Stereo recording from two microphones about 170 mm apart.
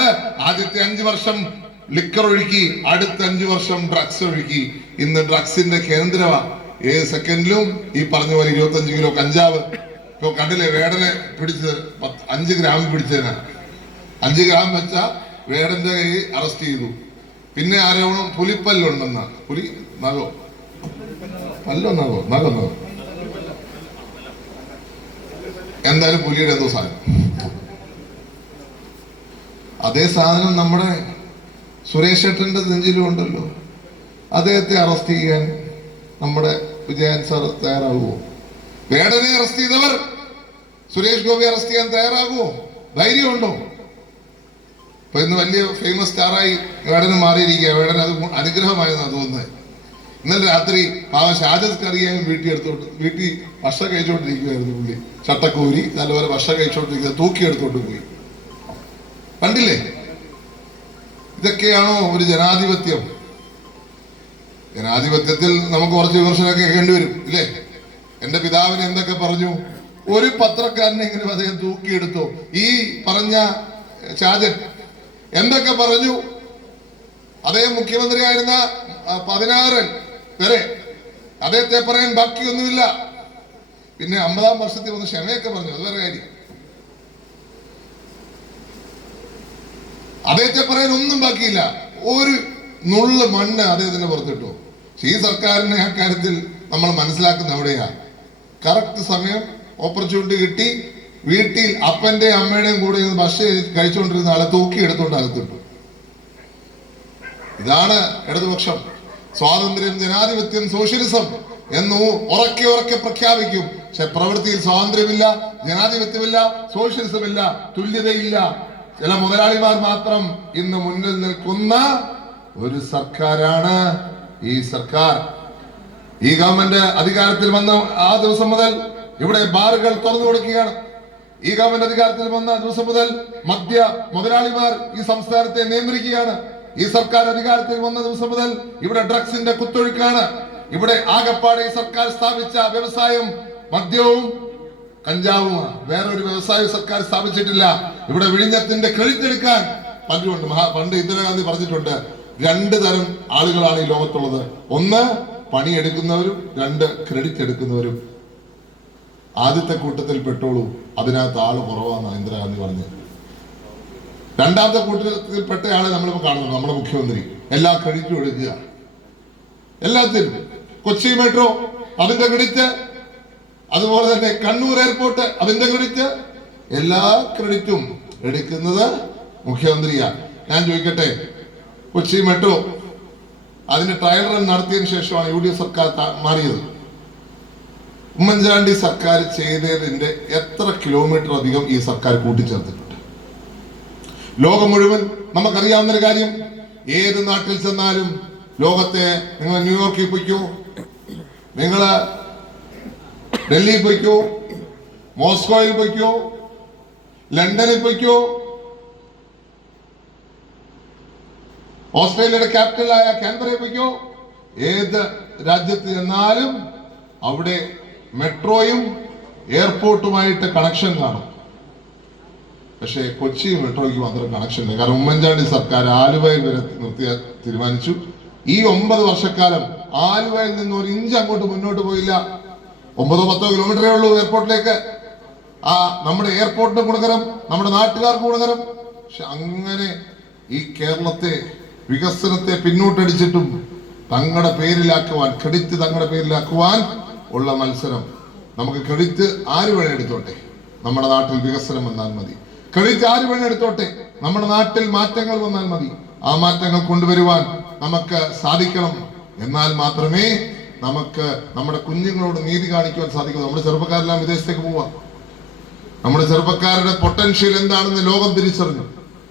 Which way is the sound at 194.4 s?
45° right (ahead or behind).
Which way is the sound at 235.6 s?
35° right (ahead or behind).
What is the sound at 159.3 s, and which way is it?
A man's voice, 45° right (ahead or behind).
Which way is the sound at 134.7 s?
40° right (ahead or behind).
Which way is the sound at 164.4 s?
45° right (ahead or behind).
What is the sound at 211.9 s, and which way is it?
A man's voice, 35° right (ahead or behind).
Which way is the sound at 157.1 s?
45° right (ahead or behind).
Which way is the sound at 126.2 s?
40° right (ahead or behind).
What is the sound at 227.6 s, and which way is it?
A man's voice, 35° right (ahead or behind).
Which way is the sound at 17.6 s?
90° right.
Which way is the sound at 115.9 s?
90° right.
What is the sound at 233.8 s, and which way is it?
A man's voice, 40° right (ahead or behind).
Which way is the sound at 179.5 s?
45° right (ahead or behind).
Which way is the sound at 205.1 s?
45° right (ahead or behind).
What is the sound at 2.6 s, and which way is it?
A man's voice, 90° right.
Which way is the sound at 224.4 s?
40° right (ahead or behind).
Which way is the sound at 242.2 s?
30° right (ahead or behind).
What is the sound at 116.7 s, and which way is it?
A man's voice, 40° right (ahead or behind).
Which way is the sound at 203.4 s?
40° right (ahead or behind).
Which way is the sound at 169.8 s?
45° right (ahead or behind).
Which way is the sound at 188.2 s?
40° right (ahead or behind).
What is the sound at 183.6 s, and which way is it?
A man's voice, 45° right (ahead or behind).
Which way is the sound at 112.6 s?
45° right (ahead or behind).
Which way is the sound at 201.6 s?
45° right (ahead or behind).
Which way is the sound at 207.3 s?
45° right (ahead or behind).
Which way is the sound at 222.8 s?
35° right (ahead or behind).